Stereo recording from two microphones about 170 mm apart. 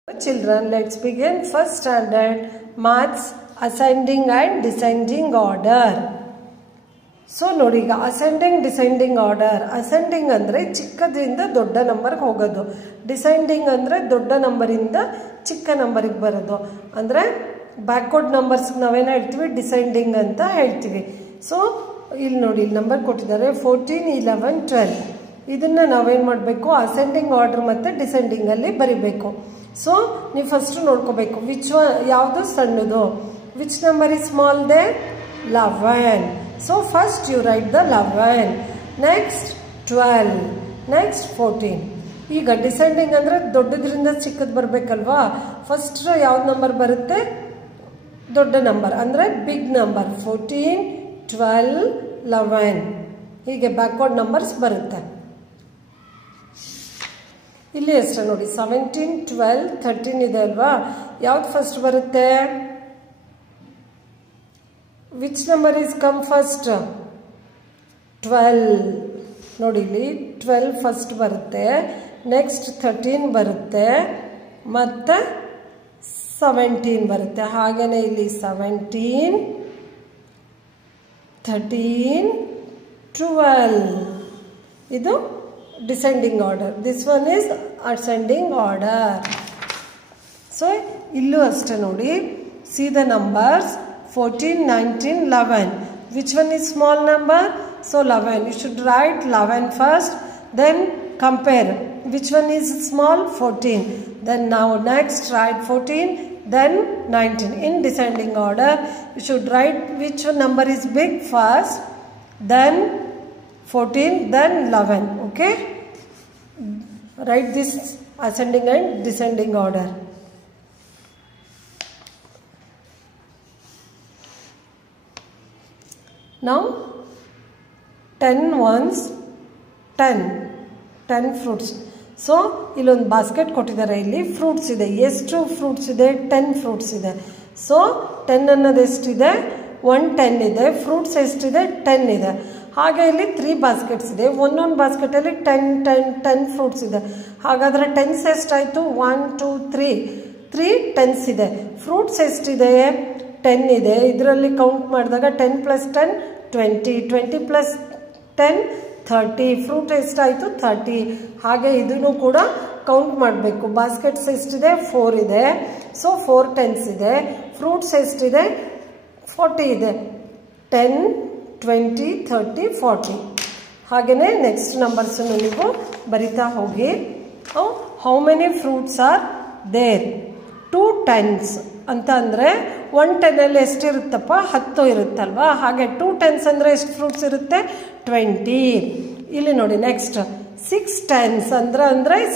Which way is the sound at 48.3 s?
20° right (ahead or behind).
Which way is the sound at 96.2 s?
20° right (ahead or behind).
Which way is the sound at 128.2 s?
10° right (ahead or behind).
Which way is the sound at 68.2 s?
25° right (ahead or behind).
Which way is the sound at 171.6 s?
15° right (ahead or behind).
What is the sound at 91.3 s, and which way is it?
A woman's voice, 20° right (ahead or behind).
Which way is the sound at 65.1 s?
25° right (ahead or behind).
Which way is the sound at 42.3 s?
20° right (ahead or behind).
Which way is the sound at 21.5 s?
15° right (ahead or behind).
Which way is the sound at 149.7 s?
15° right (ahead or behind).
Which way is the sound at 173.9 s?
15° right (ahead or behind).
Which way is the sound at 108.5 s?
15° right (ahead or behind).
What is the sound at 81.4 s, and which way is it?
A woman's voice, 35° right (ahead or behind).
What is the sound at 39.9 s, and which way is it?
A woman's voice, 20° right (ahead or behind).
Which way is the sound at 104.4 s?
20° right (ahead or behind).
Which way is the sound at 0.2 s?
15° right (ahead or behind).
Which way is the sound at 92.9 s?
25° right (ahead or behind).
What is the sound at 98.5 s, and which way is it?
A woman's voice, 20° right (ahead or behind).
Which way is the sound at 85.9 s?
30° right (ahead or behind).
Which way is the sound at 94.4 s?
25° right (ahead or behind).